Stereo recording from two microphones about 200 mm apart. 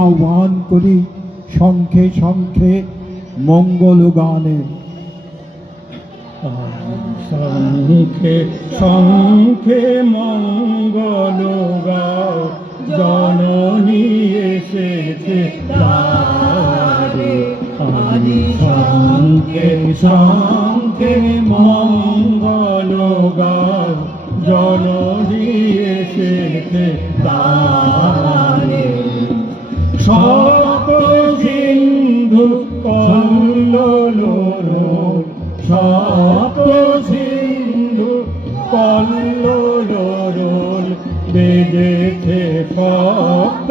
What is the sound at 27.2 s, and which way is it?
Chant, 40° right (ahead or behind).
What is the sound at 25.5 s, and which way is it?
Music, 40° right (ahead or behind).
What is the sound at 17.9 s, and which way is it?
Music, 45° right (ahead or behind).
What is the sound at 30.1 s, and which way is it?
Music, 40° right (ahead or behind).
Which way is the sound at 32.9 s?
40° right (ahead or behind).